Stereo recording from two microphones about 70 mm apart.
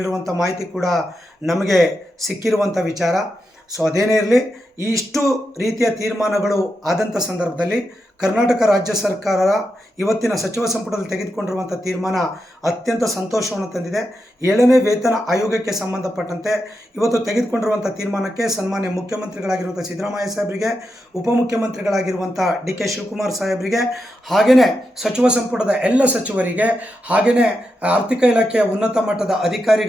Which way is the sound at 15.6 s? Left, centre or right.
Centre.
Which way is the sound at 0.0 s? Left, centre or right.
Centre.